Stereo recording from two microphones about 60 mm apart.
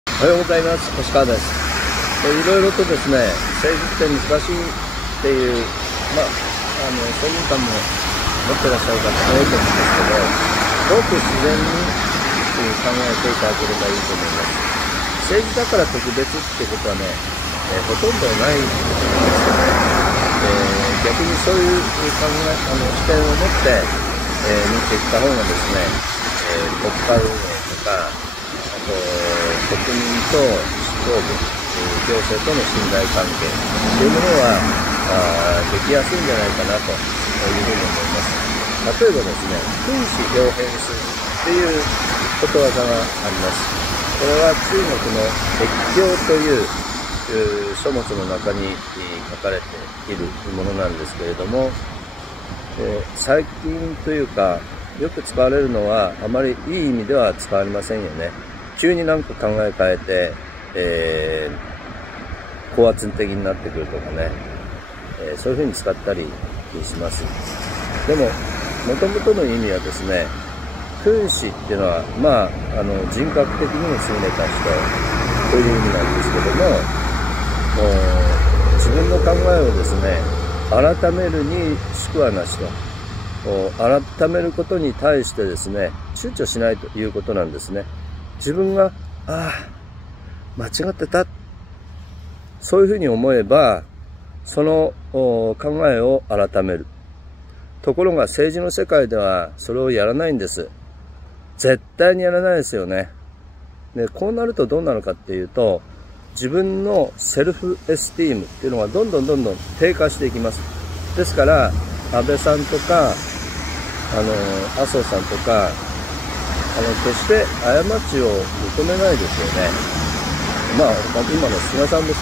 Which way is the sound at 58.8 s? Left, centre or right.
Right.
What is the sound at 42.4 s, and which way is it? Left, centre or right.
Speech, centre.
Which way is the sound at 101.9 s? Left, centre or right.
Right.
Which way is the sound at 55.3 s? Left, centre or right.
Right.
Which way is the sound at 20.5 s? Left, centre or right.
Centre.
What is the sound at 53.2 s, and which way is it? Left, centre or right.
Speech, right.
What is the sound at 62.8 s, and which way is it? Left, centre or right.
Speech, right.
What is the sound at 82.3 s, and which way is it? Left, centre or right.
Speech, centre.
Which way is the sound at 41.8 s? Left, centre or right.
Left.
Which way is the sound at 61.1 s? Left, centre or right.
Right.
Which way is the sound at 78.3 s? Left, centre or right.
Left.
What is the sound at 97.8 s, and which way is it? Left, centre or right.
Speech, right.